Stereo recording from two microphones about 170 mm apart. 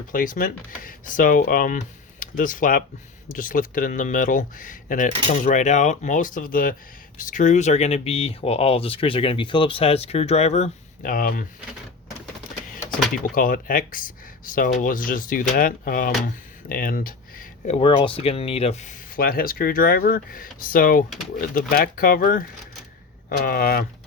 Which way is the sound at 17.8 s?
30° left (ahead or behind).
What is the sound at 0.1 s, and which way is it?
Speech, 55° left (ahead or behind).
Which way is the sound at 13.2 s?
55° left (ahead or behind).